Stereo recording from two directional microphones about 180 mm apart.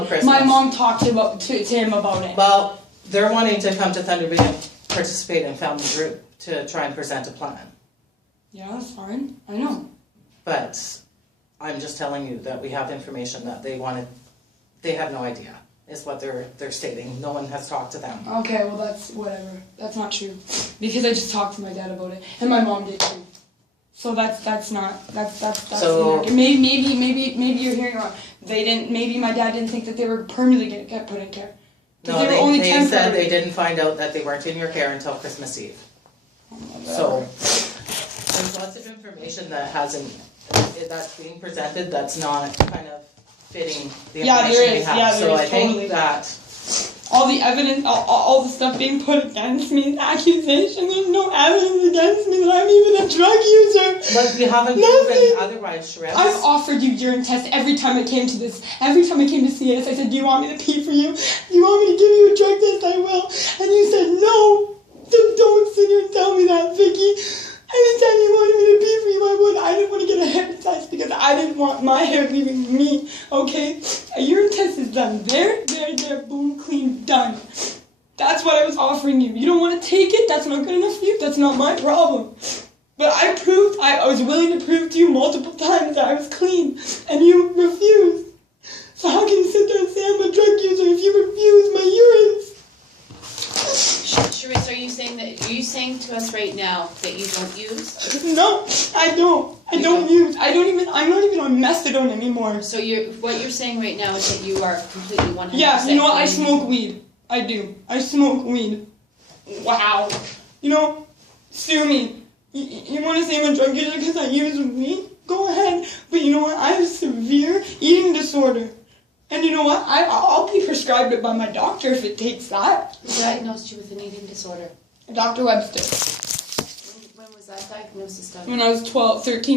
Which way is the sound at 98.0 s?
25° right (ahead or behind).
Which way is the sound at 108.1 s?
30° right (ahead or behind).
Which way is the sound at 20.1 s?
30° right (ahead or behind).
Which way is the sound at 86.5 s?
30° right (ahead or behind).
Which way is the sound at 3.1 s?
15° left (ahead or behind).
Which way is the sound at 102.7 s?
35° left (ahead or behind).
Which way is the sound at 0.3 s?
30° right (ahead or behind).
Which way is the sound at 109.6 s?
35° right (ahead or behind).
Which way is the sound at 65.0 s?
30° right (ahead or behind).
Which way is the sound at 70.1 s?
25° right (ahead or behind).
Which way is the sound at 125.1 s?
30° right (ahead or behind).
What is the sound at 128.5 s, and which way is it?
A man's voice, 35° right (ahead or behind).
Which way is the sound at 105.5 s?
35° right (ahead or behind).